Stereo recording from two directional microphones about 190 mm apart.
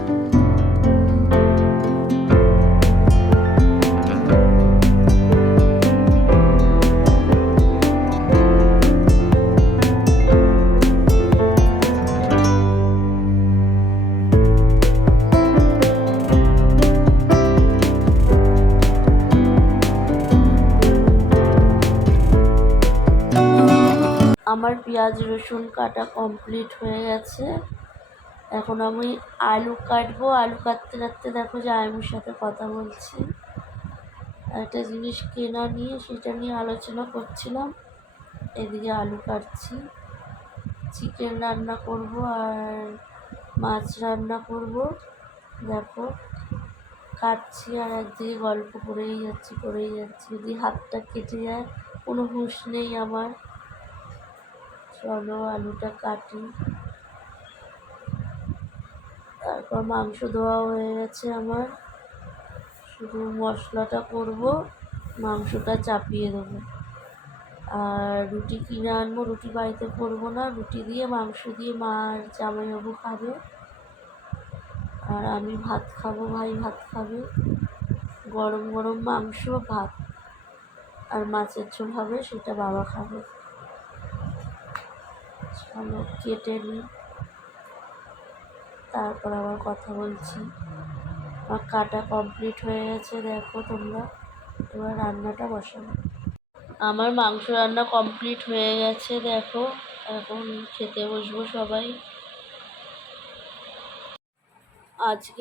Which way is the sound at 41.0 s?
15° left (ahead or behind).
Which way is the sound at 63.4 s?
15° left (ahead or behind).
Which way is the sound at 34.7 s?
15° left (ahead or behind).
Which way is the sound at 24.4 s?
10° left (ahead or behind).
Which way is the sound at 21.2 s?
Centre (ahead or behind).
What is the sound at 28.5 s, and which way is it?
A woman's voice, 15° left (ahead or behind).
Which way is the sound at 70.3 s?
15° left (ahead or behind).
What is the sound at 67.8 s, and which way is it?
A woman's voice, 15° left (ahead or behind).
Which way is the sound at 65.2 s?
15° left (ahead or behind).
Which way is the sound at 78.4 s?
15° left (ahead or behind).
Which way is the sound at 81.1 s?
15° left (ahead or behind).